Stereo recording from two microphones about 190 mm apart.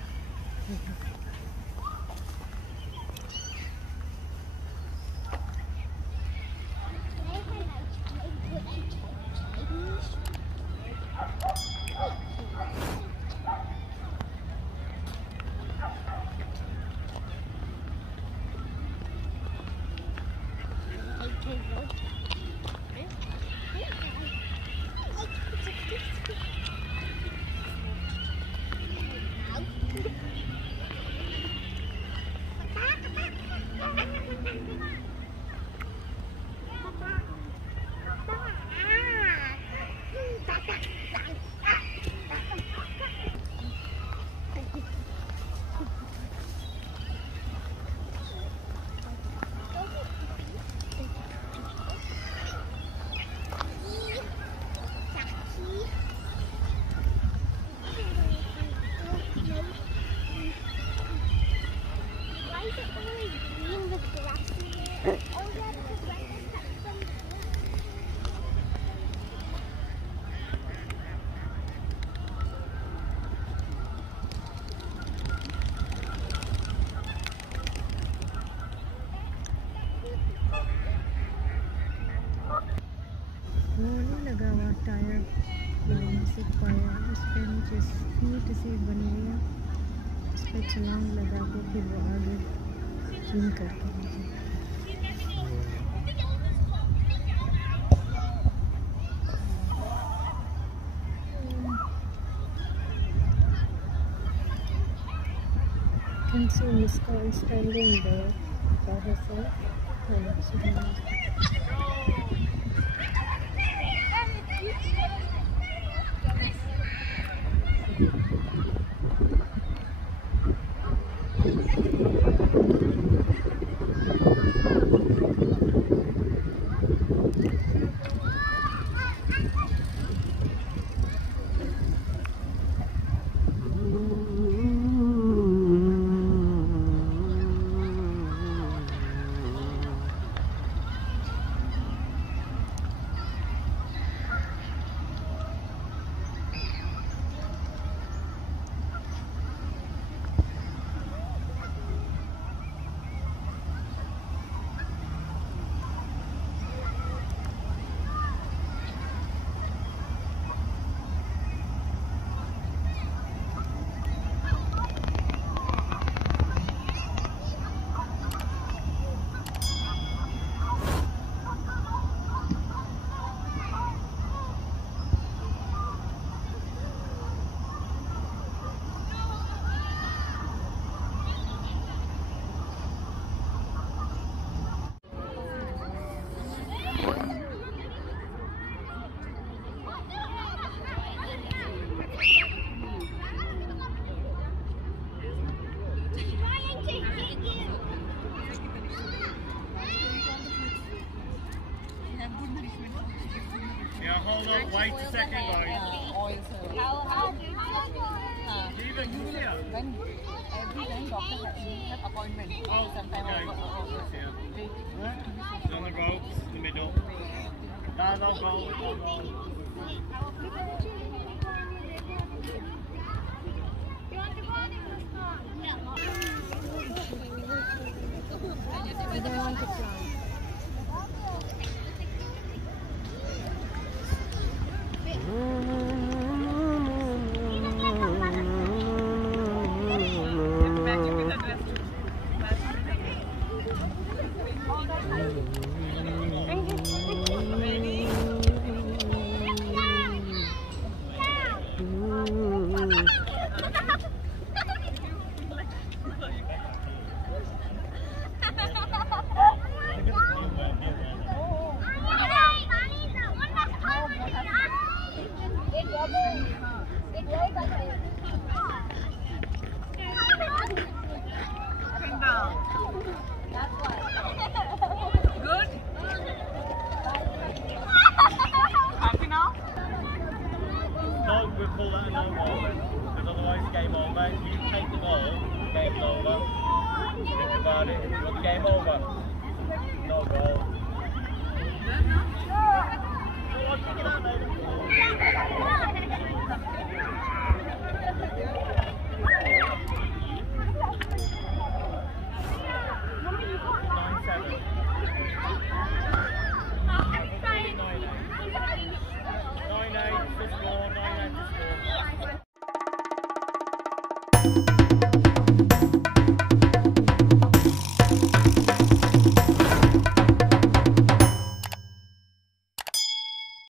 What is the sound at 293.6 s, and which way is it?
Vehicle, 90° left.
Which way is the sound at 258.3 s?
15° left (ahead or behind).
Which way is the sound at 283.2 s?
90° left.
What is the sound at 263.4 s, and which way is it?
Vehicle, centre (ahead or behind).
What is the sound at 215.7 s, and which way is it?
Speech, 75° left (ahead or behind).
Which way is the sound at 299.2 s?
10° left (ahead or behind).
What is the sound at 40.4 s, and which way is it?
Vehicle, 50° right (ahead or behind).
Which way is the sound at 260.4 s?
30° left (ahead or behind).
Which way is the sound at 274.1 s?
15° left (ahead or behind).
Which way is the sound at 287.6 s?
80° left.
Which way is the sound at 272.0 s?
10° left (ahead or behind).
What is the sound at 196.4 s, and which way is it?
Vehicle, 35° right (ahead or behind).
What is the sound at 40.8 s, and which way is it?
Duck, 45° right (ahead or behind).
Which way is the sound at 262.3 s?
5° left (ahead or behind).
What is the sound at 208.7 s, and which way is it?
Music, 65° left (ahead or behind).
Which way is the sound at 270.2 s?
15° left (ahead or behind).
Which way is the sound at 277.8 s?
20° left (ahead or behind).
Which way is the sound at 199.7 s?
45° left (ahead or behind).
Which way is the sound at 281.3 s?
90° left.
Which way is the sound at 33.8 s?
35° left (ahead or behind).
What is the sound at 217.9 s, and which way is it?
Speech, 75° left (ahead or behind).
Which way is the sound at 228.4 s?
50° left (ahead or behind).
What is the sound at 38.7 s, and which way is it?
Cat, 45° right (ahead or behind).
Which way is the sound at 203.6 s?
70° left (ahead or behind).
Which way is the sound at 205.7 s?
35° left (ahead or behind).